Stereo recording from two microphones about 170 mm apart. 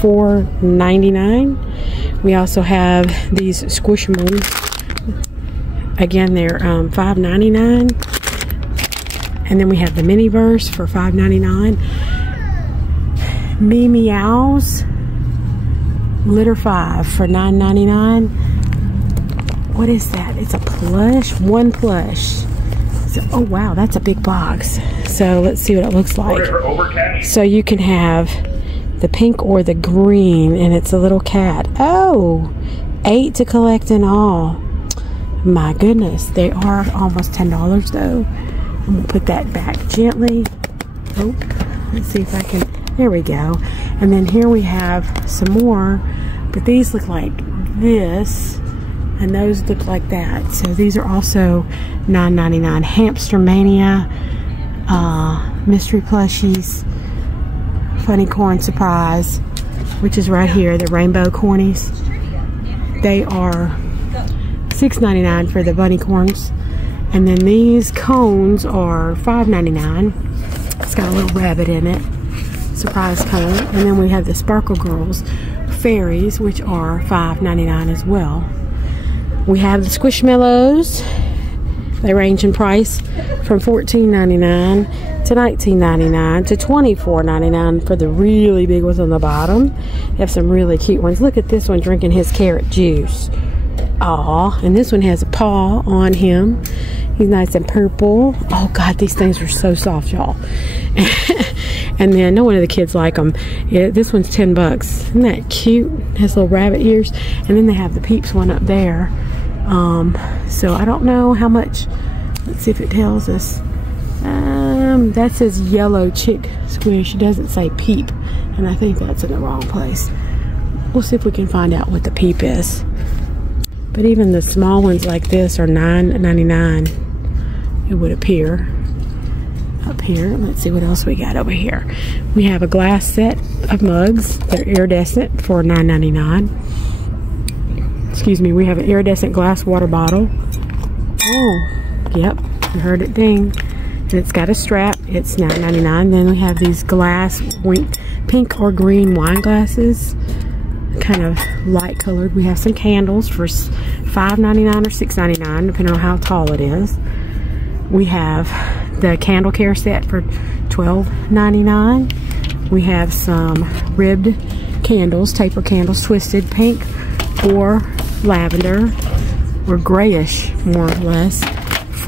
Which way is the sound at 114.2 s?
5° right (ahead or behind).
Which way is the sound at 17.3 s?
30° right (ahead or behind).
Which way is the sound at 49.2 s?
15° right (ahead or behind).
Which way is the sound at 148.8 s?
5° right (ahead or behind).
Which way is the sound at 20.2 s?
15° right (ahead or behind).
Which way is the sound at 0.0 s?
15° left (ahead or behind).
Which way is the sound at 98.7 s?
Centre (ahead or behind).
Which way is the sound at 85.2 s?
5° left (ahead or behind).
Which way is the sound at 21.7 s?
15° right (ahead or behind).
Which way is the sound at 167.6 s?
5° right (ahead or behind).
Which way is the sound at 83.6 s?
20° right (ahead or behind).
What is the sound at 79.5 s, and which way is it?
Speech, 10° right (ahead or behind).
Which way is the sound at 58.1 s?
15° right (ahead or behind).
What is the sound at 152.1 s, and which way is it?
Speech, 20° right (ahead or behind).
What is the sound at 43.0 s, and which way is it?
Speech, 20° right (ahead or behind).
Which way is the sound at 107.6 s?
15° right (ahead or behind).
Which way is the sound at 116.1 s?
30° right (ahead or behind).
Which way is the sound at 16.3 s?
10° right (ahead or behind).